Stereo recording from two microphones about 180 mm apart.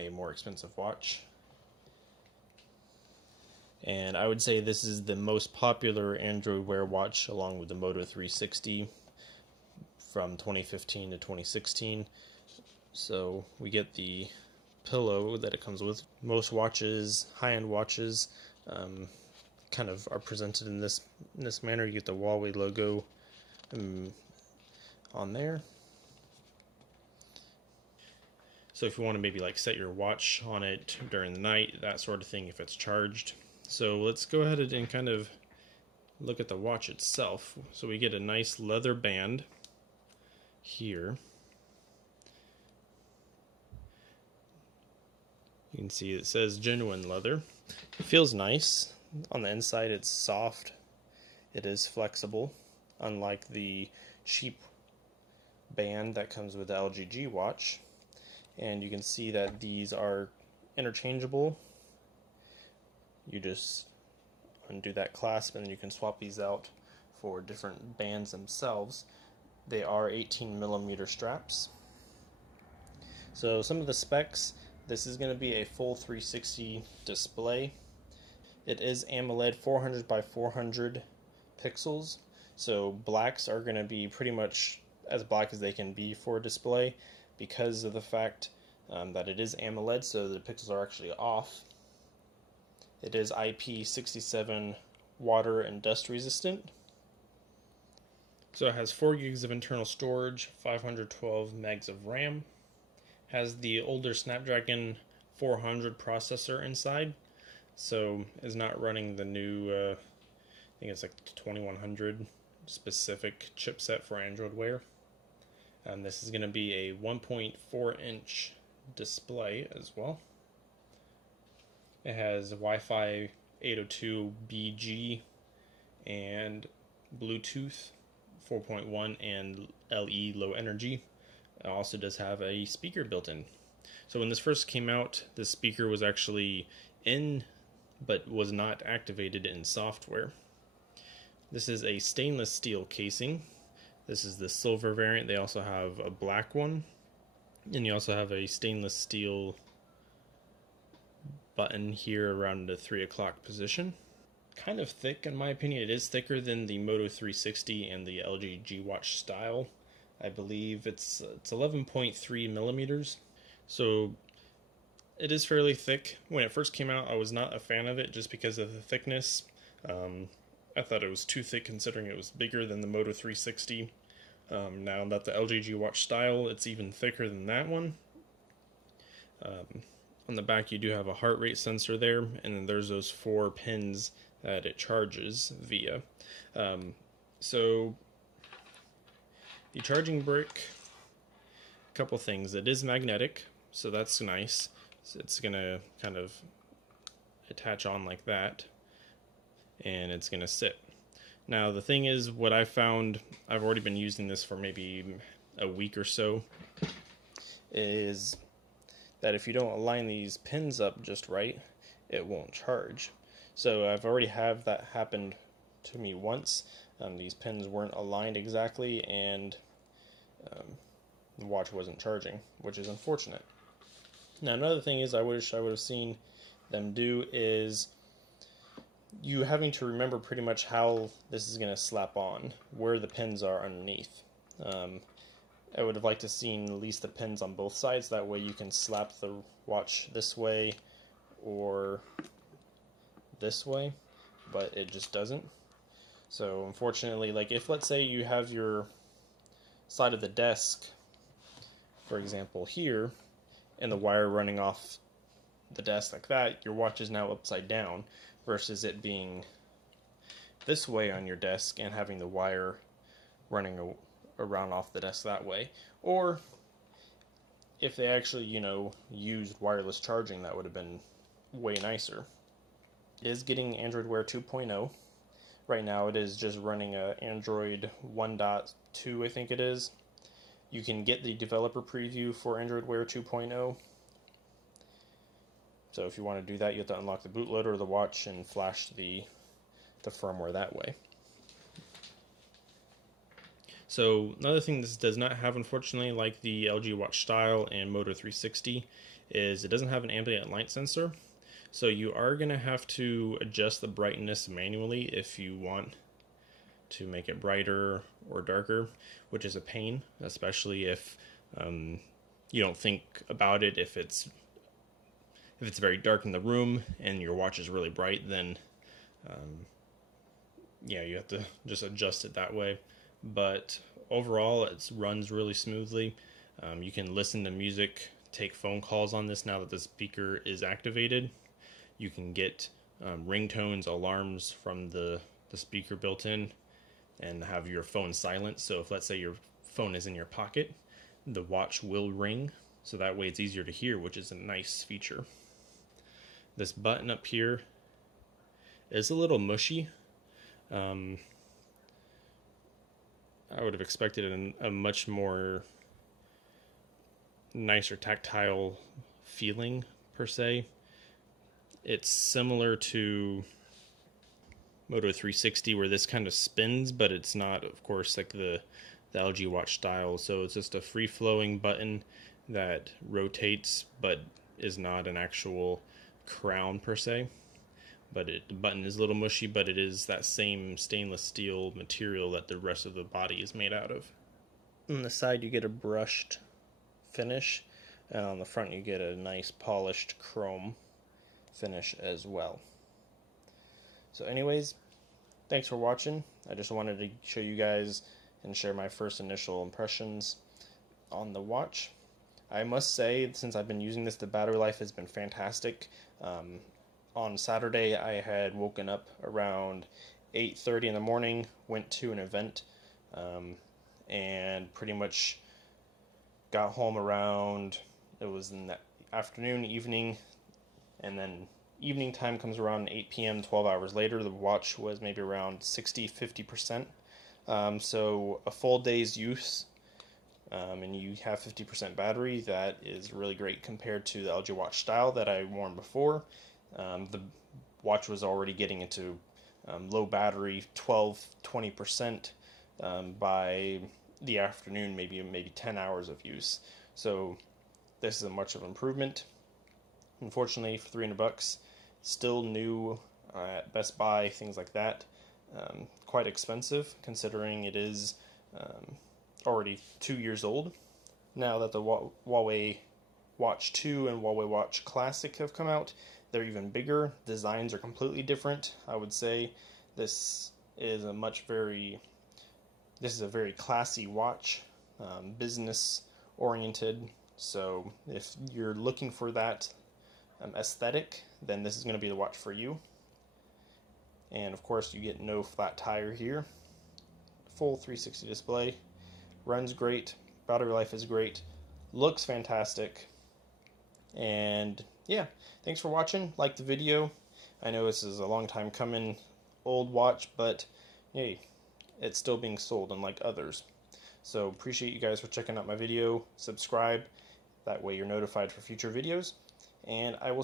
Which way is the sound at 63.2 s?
15° right (ahead or behind).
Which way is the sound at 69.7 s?
20° right (ahead or behind).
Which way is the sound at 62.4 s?
15° right (ahead or behind).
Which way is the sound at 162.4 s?
45° right (ahead or behind).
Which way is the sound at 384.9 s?
15° right (ahead or behind).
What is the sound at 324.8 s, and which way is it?
Speech, 45° right (ahead or behind).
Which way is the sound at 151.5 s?
45° right (ahead or behind).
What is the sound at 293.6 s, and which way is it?
Speech, 45° right (ahead or behind).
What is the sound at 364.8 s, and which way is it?
Speech, 45° right (ahead or behind).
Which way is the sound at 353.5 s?
40° right (ahead or behind).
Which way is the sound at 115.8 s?
40° right (ahead or behind).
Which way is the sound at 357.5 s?
40° right (ahead or behind).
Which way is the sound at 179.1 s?
45° right (ahead or behind).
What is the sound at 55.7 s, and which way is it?
Speech, 15° right (ahead or behind).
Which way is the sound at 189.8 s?
45° right (ahead or behind).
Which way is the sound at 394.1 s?
15° right (ahead or behind).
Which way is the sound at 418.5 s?
15° right (ahead or behind).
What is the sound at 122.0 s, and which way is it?
Speech, 40° right (ahead or behind).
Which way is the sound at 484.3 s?
20° right (ahead or behind).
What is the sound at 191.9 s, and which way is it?
Speech, 40° right (ahead or behind).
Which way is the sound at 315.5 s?
45° right (ahead or behind).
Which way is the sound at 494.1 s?
20° right (ahead or behind).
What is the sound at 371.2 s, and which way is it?
Speech, 50° right (ahead or behind).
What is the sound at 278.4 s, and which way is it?
Speech, 20° right (ahead or behind).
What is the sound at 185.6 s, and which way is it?
Speech, 45° right (ahead or behind).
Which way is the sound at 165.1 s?
40° right (ahead or behind).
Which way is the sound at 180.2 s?
40° right (ahead or behind).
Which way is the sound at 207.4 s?
20° right (ahead or behind).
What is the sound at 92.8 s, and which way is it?
Speech, 25° right (ahead or behind).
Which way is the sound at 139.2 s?
45° right (ahead or behind).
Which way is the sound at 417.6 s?
15° right (ahead or behind).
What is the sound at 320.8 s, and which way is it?
Speech, 45° right (ahead or behind).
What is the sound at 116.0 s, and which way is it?
Speech, 40° right (ahead or behind).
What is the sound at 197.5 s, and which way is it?
Speech, 40° right (ahead or behind).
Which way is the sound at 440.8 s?
20° right (ahead or behind).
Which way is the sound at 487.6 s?
20° right (ahead or behind).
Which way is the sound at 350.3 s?
40° right (ahead or behind).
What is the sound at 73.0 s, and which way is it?
Speech, 20° right (ahead or behind).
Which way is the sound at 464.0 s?
15° right (ahead or behind).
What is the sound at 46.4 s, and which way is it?
Speech, 40° right (ahead or behind).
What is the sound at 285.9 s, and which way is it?
Speech, 20° right (ahead or behind).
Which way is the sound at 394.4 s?
15° right (ahead or behind).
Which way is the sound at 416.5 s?
20° right (ahead or behind).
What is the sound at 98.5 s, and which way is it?
Speech, 40° right (ahead or behind).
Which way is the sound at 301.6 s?
45° right (ahead or behind).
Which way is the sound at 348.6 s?
40° right (ahead or behind).